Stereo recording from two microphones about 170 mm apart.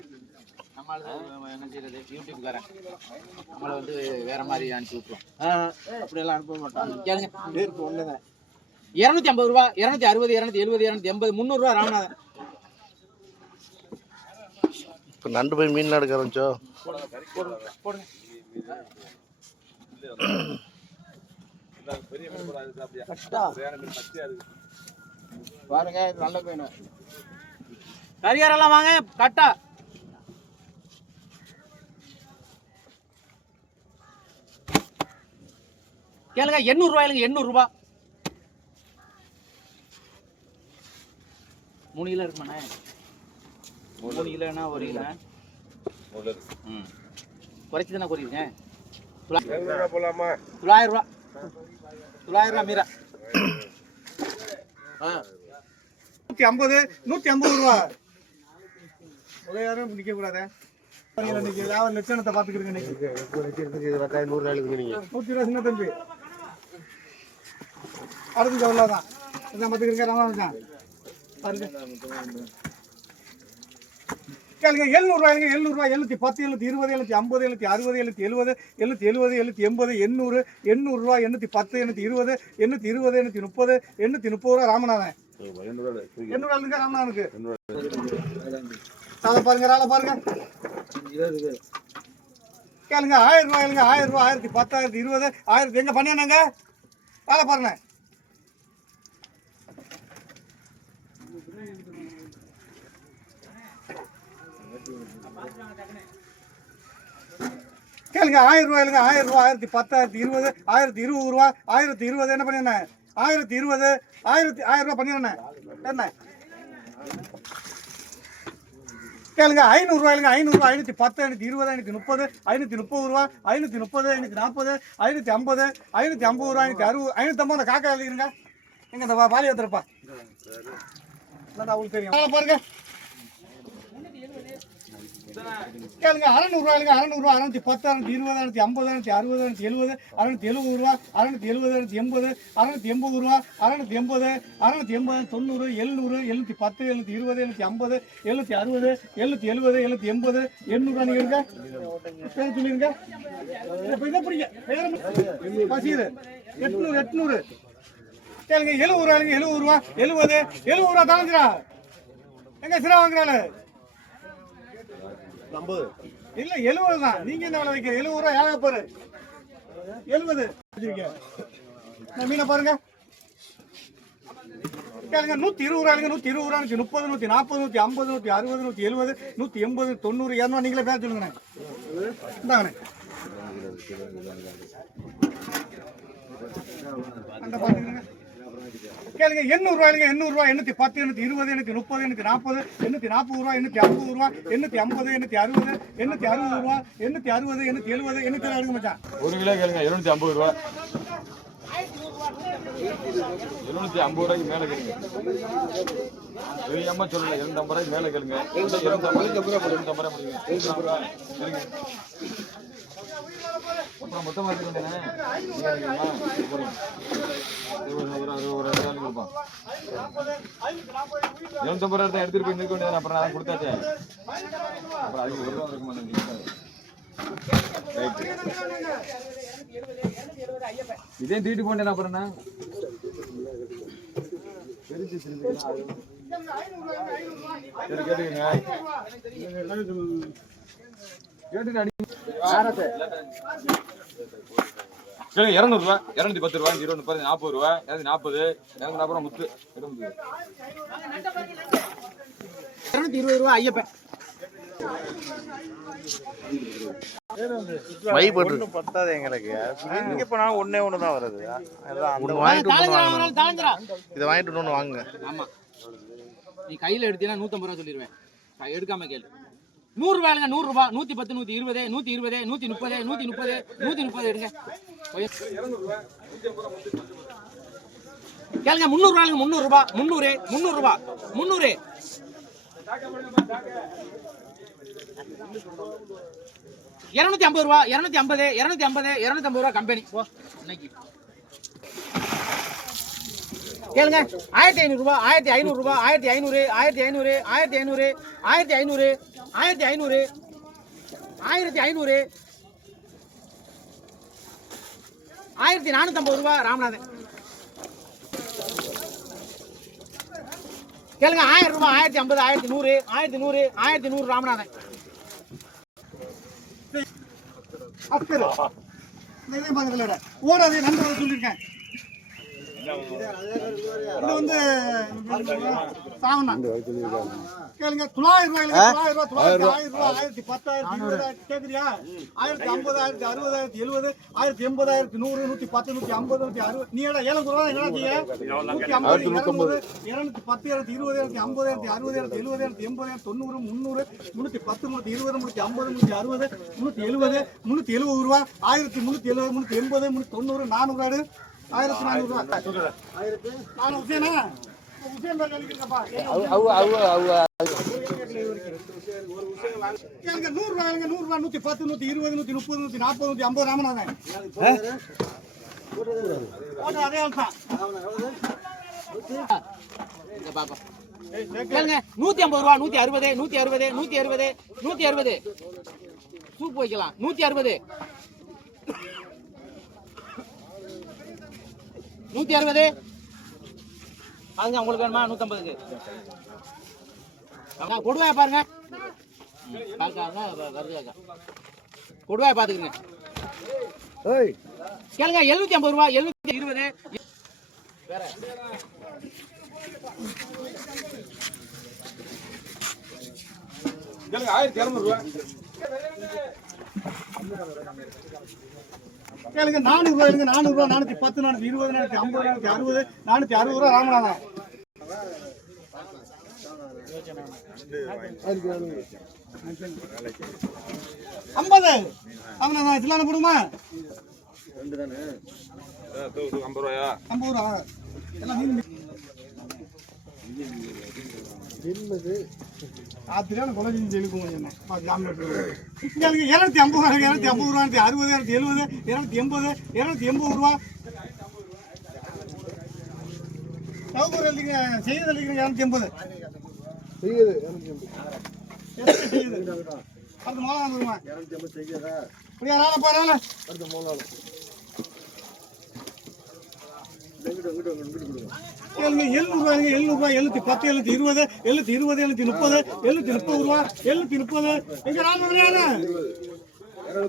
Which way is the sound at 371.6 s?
30° left (ahead or behind).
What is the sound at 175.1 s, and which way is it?
A man's voice, 50° left (ahead or behind).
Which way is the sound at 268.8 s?
35° left (ahead or behind).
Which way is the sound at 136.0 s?
55° left (ahead or behind).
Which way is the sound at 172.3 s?
45° left (ahead or behind).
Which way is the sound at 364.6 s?
45° left (ahead or behind).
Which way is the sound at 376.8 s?
15° right (ahead or behind).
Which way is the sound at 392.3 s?
40° left (ahead or behind).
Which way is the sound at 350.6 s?
20° left (ahead or behind).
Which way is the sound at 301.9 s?
20° left (ahead or behind).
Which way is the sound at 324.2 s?
25° left (ahead or behind).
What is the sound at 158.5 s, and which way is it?
A man's voice, 45° left (ahead or behind).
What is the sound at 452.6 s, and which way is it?
Speech, 40° left (ahead or behind).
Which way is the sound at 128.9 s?
30° left (ahead or behind).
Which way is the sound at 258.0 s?
25° left (ahead or behind).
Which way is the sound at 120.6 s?
55° left (ahead or behind).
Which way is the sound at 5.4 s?
30° left (ahead or behind).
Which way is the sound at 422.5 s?
35° left (ahead or behind).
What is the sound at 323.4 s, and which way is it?
Speech, 50° left (ahead or behind).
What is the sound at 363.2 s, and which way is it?
A man's voice, 25° left (ahead or behind).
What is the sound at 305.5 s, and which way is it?
Speech, 20° left (ahead or behind).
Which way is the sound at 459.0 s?
45° left (ahead or behind).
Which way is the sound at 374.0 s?
40° left (ahead or behind).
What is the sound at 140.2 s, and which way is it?
A man's voice, 60° left (ahead or behind).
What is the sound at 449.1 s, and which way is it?
Speech, 35° left (ahead or behind).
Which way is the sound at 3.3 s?
10° right (ahead or behind).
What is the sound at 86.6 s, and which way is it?
A man's voice, 35° left (ahead or behind).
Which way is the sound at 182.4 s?
40° left (ahead or behind).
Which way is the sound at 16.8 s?
Centre (ahead or behind).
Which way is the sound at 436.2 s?
45° left (ahead or behind).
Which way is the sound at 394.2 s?
55° left (ahead or behind).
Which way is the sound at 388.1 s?
35° left (ahead or behind).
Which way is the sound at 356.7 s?
10° right (ahead or behind).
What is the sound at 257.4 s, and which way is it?
Speech, centre (ahead or behind).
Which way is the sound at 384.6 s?
35° left (ahead or behind).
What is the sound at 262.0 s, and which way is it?
Speech, 40° left (ahead or behind).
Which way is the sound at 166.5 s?
45° left (ahead or behind).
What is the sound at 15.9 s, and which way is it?
Speech, 35° left (ahead or behind).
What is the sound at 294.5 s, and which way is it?
Speech, 20° left (ahead or behind).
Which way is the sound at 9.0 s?
45° left (ahead or behind).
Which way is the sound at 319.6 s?
25° left (ahead or behind).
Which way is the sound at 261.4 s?
20° left (ahead or behind).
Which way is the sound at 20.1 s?
45° left (ahead or behind).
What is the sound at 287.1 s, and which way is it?
Speech, 40° left (ahead or behind).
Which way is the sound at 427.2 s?
30° left (ahead or behind).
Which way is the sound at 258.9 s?
45° left (ahead or behind).